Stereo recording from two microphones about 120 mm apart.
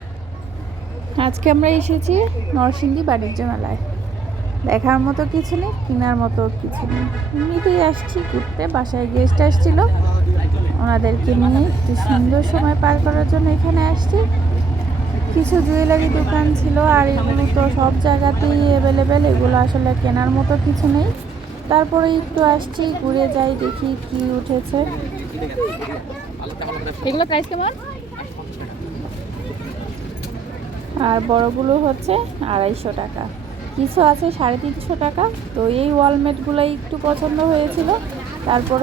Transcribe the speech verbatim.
আজকে আমরা এসেছি নরসিংদী বাণিজ্য মেলায়। দেখার মতো কিছু নেই, কেনার মতো কিছু নেই, এমনিতেই আসছি ঘুরতে। বাসায় গেস্ট আসছিল, ওনাদেরকে নিয়ে একটু সুন্দর সময় পার করার জন্য এখানে আসছি। কিছু জুয়েলারি দোকান ছিল, আর এগুলো তো সব জায়গাতেই অ্যাভেলেবেল, এগুলো আসলে কেনার মতো কিছু নেই। তারপরে একটু আসছি, ঘুরে যাই, দেখি কি উঠেছে। এগুলো প্রাইস কেমন? আর বড়গুলো হচ্ছে আড়াইশো টাকা, কিছু আছে সাড়ে তিনশো টাকা। তো এই ওয়ালমেটগুলো একটু পছন্দ হয়েছিল, তারপর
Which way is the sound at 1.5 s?
75° right (ahead or behind).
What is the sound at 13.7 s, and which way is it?
Speech, 35° right (ahead or behind).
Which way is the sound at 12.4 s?
35° right (ahead or behind).